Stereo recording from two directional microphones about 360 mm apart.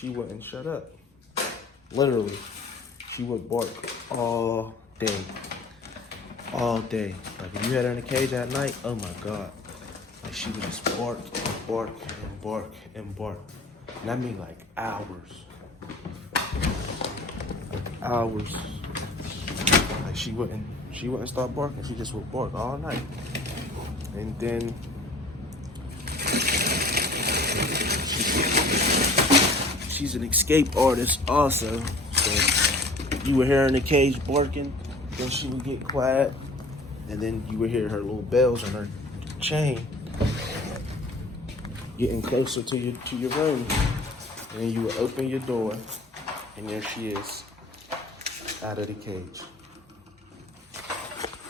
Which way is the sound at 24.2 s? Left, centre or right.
Centre.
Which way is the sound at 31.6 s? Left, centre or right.
Right.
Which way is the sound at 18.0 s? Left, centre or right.
Centre.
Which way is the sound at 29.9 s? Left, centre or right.
Centre.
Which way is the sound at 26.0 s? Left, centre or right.
Right.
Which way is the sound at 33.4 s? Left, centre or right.
Centre.